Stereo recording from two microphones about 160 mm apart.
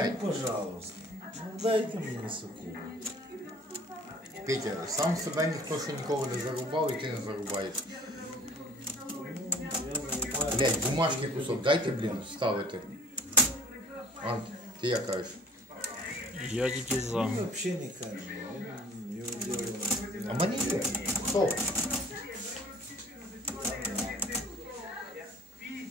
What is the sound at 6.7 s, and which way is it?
Speech, 30° right (ahead or behind).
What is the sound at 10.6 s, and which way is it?
Speech, 30° right (ahead or behind).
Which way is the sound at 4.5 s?
20° right (ahead or behind).